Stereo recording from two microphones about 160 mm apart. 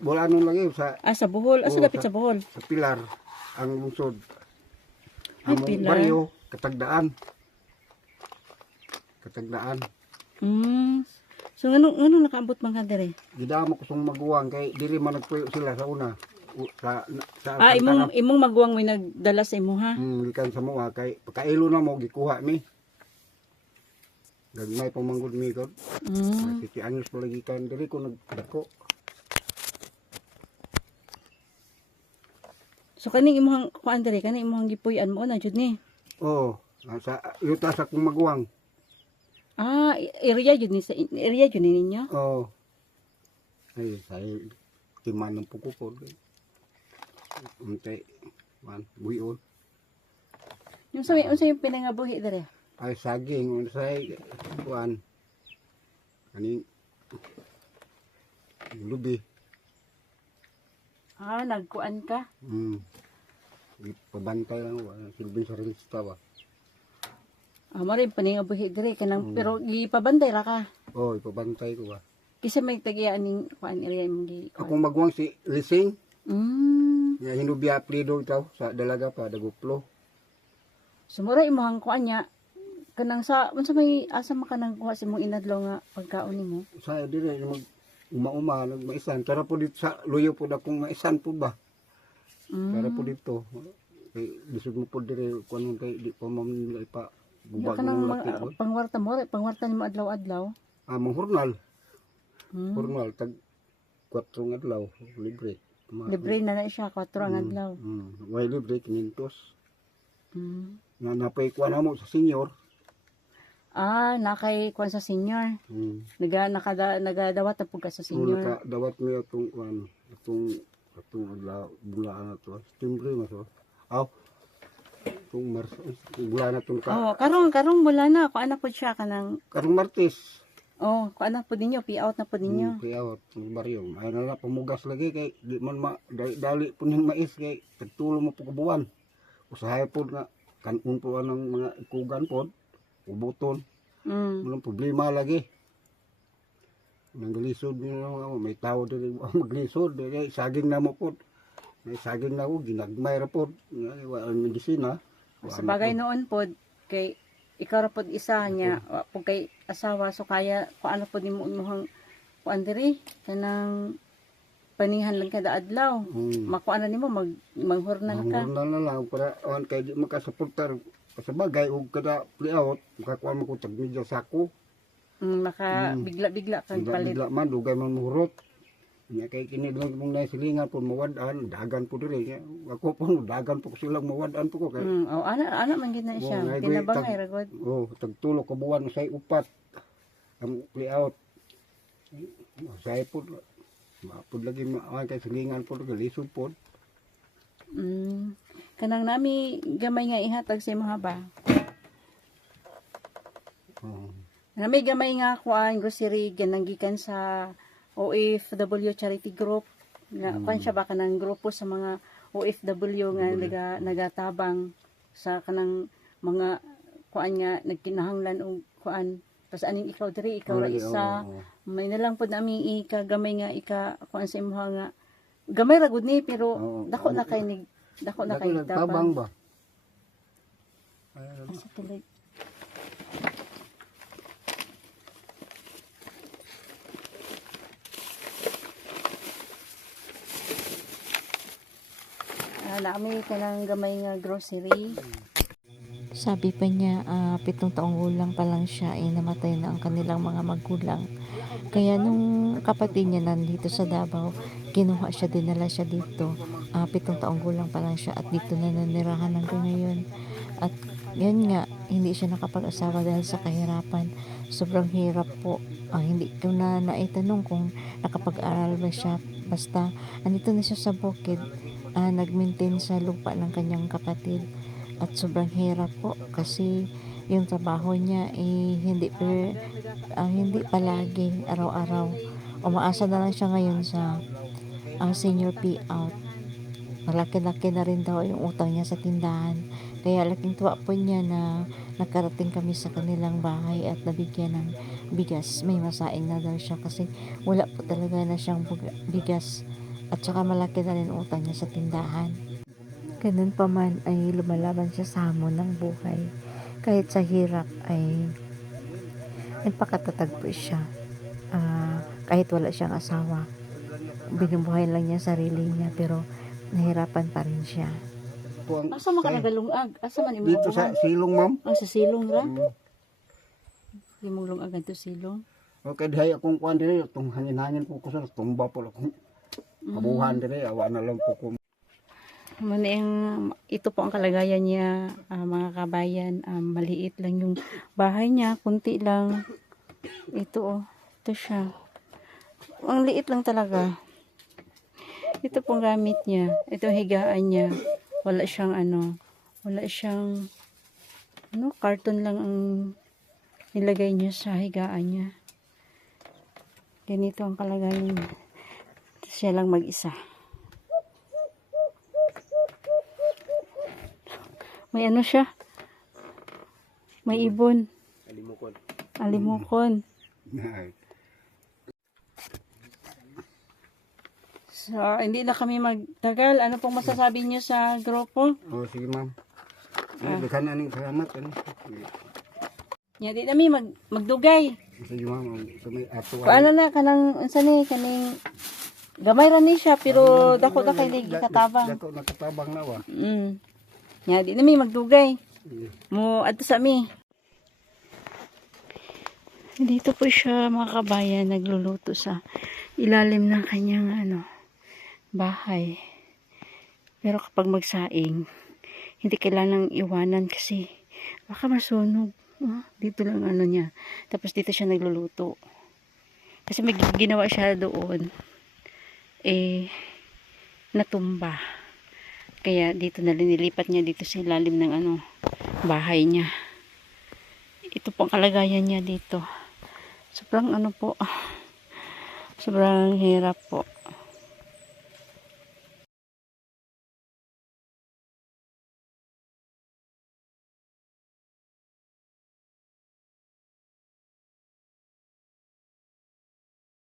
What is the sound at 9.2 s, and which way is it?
Speech, 25° right (ahead or behind).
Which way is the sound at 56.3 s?
25° right (ahead or behind).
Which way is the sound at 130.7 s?
20° left (ahead or behind).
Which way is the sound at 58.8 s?
20° right (ahead or behind).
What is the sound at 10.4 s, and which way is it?
Speech, 45° left (ahead or behind).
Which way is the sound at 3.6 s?
20° right (ahead or behind).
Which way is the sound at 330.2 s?
25° right (ahead or behind).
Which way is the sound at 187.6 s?
30° right (ahead or behind).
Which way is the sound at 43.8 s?
25° right (ahead or behind).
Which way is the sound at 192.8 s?
35° right (ahead or behind).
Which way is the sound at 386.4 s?
25° left (ahead or behind).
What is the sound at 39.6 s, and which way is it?
Speech, 30° left (ahead or behind).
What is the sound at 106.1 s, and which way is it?
Speech, 25° left (ahead or behind).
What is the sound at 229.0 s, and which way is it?
Speech, 30° right (ahead or behind).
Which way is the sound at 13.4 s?
25° right (ahead or behind).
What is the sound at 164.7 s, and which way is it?
Speech, 20° left (ahead or behind).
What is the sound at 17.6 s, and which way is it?
A man's voice, 45° left (ahead or behind).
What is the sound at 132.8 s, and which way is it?
Speech, 25° right (ahead or behind).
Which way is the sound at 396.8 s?
25° left (ahead or behind).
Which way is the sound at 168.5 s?
25° right (ahead or behind).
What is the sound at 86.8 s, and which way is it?
Speech, 25° right (ahead or behind).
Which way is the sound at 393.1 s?
35° left (ahead or behind).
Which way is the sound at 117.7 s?
20° left (ahead or behind).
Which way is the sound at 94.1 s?
25° right (ahead or behind).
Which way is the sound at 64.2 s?
25° right (ahead or behind).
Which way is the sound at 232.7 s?
45° left (ahead or behind).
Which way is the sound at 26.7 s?
25° right (ahead or behind).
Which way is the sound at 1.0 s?
40° left (ahead or behind).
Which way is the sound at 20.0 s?
20° right (ahead or behind).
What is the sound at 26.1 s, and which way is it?
Speech, 25° left (ahead or behind).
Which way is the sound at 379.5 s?
25° left (ahead or behind).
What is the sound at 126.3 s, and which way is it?
Speech, 25° right (ahead or behind).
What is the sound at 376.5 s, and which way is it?
Speech, 30° left (ahead or behind).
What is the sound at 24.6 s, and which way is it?
Speech, 20° right (ahead or behind).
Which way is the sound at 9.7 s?
20° left (ahead or behind).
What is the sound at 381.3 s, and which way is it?
Speech, 25° left (ahead or behind).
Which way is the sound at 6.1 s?
25° right (ahead or behind).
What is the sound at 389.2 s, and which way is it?
Speech, 25° left (ahead or behind).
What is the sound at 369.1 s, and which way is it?
Speech, 10° left (ahead or behind).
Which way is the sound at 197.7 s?
20° left (ahead or behind).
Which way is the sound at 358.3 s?
10° left (ahead or behind).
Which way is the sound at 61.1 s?
5° left (ahead or behind).